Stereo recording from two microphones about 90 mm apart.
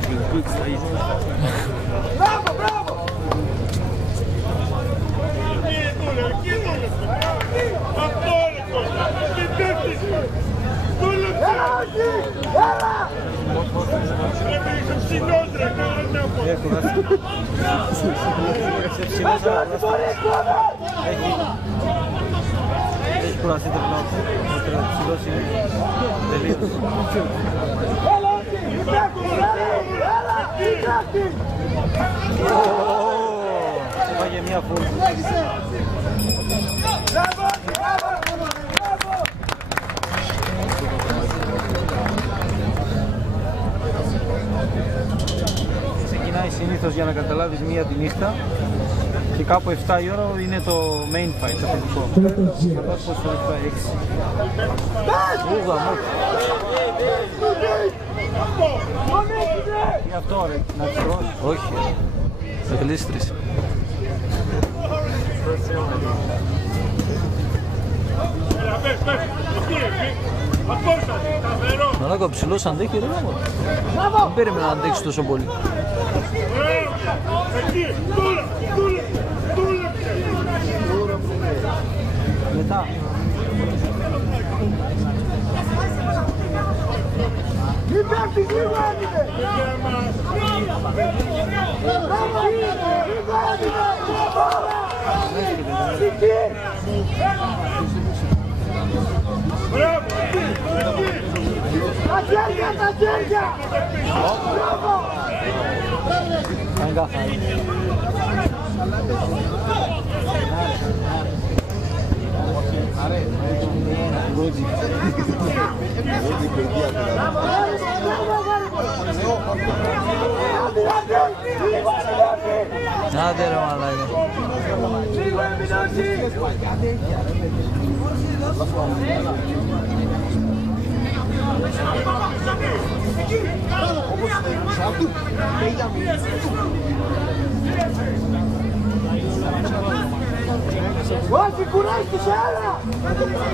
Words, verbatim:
Бык стоит. Браво, браво! Кинули, кинули! Повтори, Oye, minha força. Bravo, bravo, bravo. Ξεκινάει συνήθως, για να καταλάβεις, μία τη νύχτα και κάπου επτά η ώρα είναι το main fight, το τελικό. Κατάς πως φορές πάει έξι. Ούγα, μόκ. Τι αυτό ρε, να τις τρως. Όχι, με γλίστρεις. Μαλάκα, ο ψηλός αντέχει ρε όμως. Δεν περίμενα να αντέξει τόσο πολύ. Μετά. Κάνει καθαρή. Ρότζι. Ρότζι παιδιά. Άντε ρε μαλάκα. Όχι, κουράστησε, έλα!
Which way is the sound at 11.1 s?
10° left (ahead or behind).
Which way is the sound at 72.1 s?
5° right (ahead or behind).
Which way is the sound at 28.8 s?
5° left (ahead or behind).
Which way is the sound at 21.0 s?
15° right (ahead or behind).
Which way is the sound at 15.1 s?
10° left (ahead or behind).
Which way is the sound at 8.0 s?
10° left (ahead or behind).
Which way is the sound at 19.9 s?
10° left (ahead or behind).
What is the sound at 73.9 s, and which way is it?
A man's voice, centre (ahead or behind).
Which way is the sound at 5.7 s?
10° left (ahead or behind).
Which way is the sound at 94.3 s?
5° left (ahead or behind).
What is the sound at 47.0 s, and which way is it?
Speech, 25° right (ahead or behind).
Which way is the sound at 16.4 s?
15° right (ahead or behind).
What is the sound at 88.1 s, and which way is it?
A man's voice, centre (ahead or behind).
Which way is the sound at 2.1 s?
10° left (ahead or behind).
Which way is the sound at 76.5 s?
5° left (ahead or behind).